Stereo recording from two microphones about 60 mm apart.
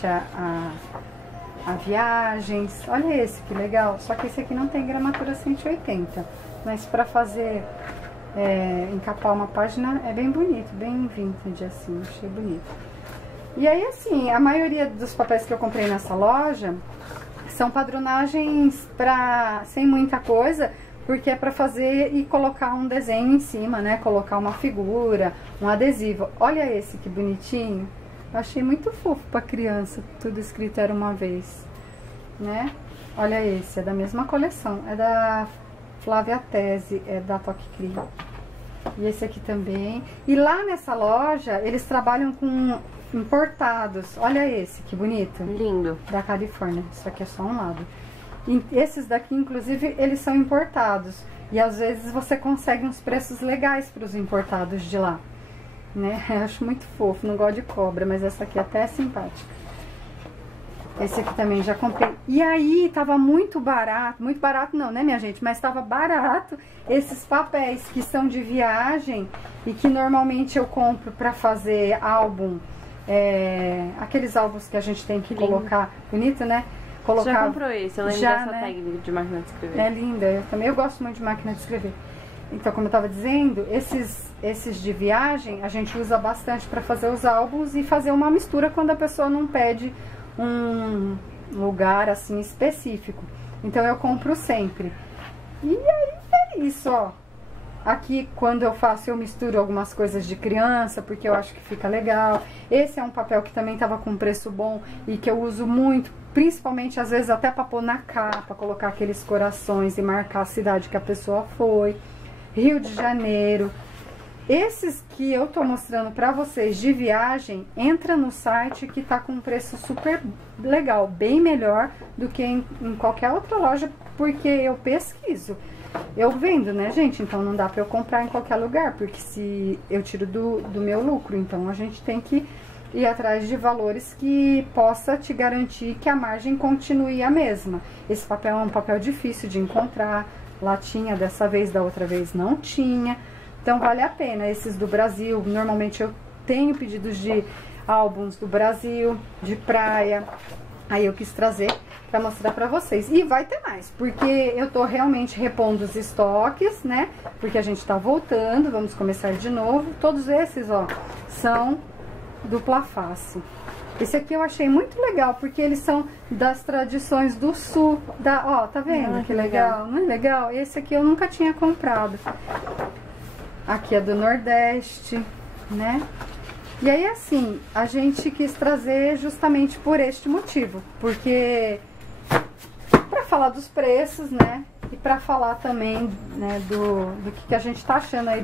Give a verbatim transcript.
A, a viagens. Olha esse, que legal. Só que esse aqui não tem gramatura cento e oitenta. Mas pra fazer, é, encapar uma página, é bem bonito, bem vintage assim, achei bonito. E aí assim, a maioria dos papéis que eu comprei nessa loja são padronagens pra, sem muita coisa, porque é pra fazer e colocar um desenho em cima, né? Colocar uma figura, um adesivo. Olha esse que bonitinho. Eu achei muito fofo pra criança, tudo escrito Era Uma Vez, né? Olha esse, é da mesma coleção, é da Flávia Tese, é da Toque Cri. E esse aqui também. E lá nessa loja, eles trabalham com importados. Olha esse, que bonito. Lindo. Da Califórnia, isso aqui é só um lado. E esses daqui, inclusive, eles são importados. E às vezes você consegue uns preços legais para os importados de lá. Né? Eu acho muito fofo, não gosto de cobra, mas essa aqui até é simpática. Esse aqui também já comprei. E aí, tava muito barato, muito barato não, né, minha gente? Mas tava barato esses papéis que são de viagem e que normalmente eu compro pra fazer álbum, é, aqueles álbuns que a gente tem que colocar, bonito, né? Colocar, já comprou esse, eu lembro já, dessa né? técnica de máquina de escrever. É linda, eu também eu gosto muito de máquina de escrever. Então, como eu tava dizendo, esses, esses de viagem a gente usa bastante para fazer os álbuns e fazer uma mistura quando a pessoa não pede um lugar assim específico. Então eu compro sempre. E aí é isso, ó. Aqui quando eu faço eu misturo algumas coisas de criança, porque eu acho que fica legal. Esse é um papel que também tava com preço bom e que eu uso muito, principalmente às vezes até para pôr na capa, colocar aqueles corações e marcar a cidade que a pessoa foi. Rio de Janeiro. Esses que eu tô mostrando pra vocês de viagem, entra no site que tá com um preço super legal, bem melhor do que em, em qualquer outra loja, porque eu pesquiso. Eu vendo, né, gente? Então não dá pra eu comprar em qualquer lugar, porque se eu tiro do, do meu lucro, então a gente tem que ir atrás de valores que possa te garantir que a margem continue a mesma. Esse papel é um papel difícil de encontrar. Lá tinha, dessa vez, da outra vez não tinha. Então vale a pena. Esses do Brasil, normalmente eu tenho pedidos de álbuns do Brasil, de praia. Aí eu quis trazer pra mostrar pra vocês. E vai ter mais, porque eu tô realmente repondo os estoques, né? Porque a gente tá voltando, vamos começar de novo. Todos esses, ó, são dupla face. Esse aqui eu achei muito legal, porque eles são das tradições do sul. Da, ó, tá vendo? Ah, que legal. legal. Não é legal? Esse aqui eu nunca tinha comprado. Aqui é do Nordeste, né? E aí, assim, a gente quis trazer justamente por este motivo. Porque, pra falar dos preços, né? E pra falar também, né, do, do que, que a gente tá achando aí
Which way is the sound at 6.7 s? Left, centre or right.
Right.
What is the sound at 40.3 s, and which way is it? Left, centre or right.
A woman's voice, right.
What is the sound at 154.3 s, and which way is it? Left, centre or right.
A woman's voice, right.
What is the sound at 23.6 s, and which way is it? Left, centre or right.
A woman's voice, right.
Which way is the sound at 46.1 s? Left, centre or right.
Right.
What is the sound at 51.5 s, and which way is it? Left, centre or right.
A woman's voice, right.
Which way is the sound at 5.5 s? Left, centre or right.
Right.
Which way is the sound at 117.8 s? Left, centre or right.
Right.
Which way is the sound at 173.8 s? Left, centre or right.
Right.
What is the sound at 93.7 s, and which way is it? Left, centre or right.
A woman's voice, right.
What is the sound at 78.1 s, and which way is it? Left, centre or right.
A woman's voice, right.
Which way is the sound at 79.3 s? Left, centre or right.
Right.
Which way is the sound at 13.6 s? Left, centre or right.
Right.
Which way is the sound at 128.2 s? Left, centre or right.
Centre.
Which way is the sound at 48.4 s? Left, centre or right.
Right.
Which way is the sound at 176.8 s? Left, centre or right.
Right.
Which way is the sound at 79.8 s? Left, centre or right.
Right.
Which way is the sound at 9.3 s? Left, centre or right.
Right.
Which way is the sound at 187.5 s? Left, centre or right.
Right.